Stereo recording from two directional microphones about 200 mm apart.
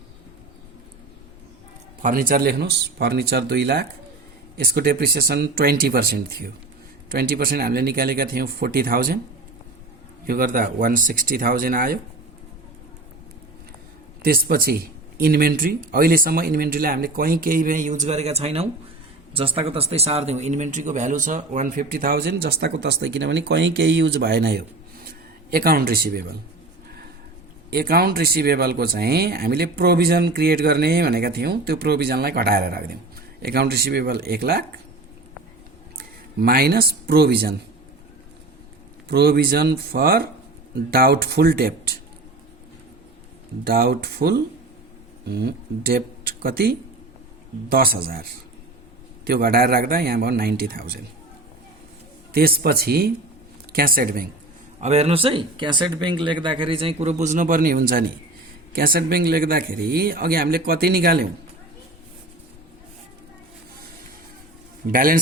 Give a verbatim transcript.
Furniture लेख्नुस्, furniture दुई लाख, यसको depreciation twenty percent थियो। ट्वेन्टी पर्सेंट हामीले निकालेका थियौं फोर्टी थाउजेंड, यो गर्दा वन सिक्सटी थाउजेंड आयो। त्यसपछि इन्भेन्ट्री, अहिलेसम्म इन्भेन्ट्रीलाई हामीले कहीँ केही युज गरेका छैनौं, जस्ताको तस्तै सार्दियौं। इन्भेन्ट्रीको भ्यालु छ वन फिफ्टी थाउजेंड, जस्ताको तस्तै, किनभने कहीँ केही युज भएन यो। एकाउन्ट रिसिभेबल, एकाउन्ट रिसिभेबलको चाहिँ हामीले प्रोभिजन क्रिएट गर्ने भनेका थियौं, त्यो प्रोभिजनलाई घटाएर राख्दियौं। एकाउन्ट रिसिभेबल एक lakh minus provision, provision for doubtful dept, doubtful डेप्ट कति दस हजार, त्यो घटाएर राख्दा यहाँ भयो नाइन्टी थाउजेंड। त्यसपछि क्यासेट बैंक, अब हेर्नुस् है, क्यासेट बैंक लेख्दाखेरि चाहिँ कुरो बुझ्नुपर्ने हुन्छ नि। क्यासेट बैंक लेख्दाखेरि अघि हामीले कति निकाल्यौं, ब्यालेन्स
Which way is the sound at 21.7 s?
45° right (ahead or behind).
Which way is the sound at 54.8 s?
35° right (ahead or behind).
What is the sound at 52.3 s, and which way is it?
A man's voice, 50° right (ahead or behind).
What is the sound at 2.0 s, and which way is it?
Speech, 45° right (ahead or behind).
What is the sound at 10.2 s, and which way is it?
Speech, 45° right (ahead or behind).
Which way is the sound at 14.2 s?
45° right (ahead or behind).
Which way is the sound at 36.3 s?
50° right (ahead or behind).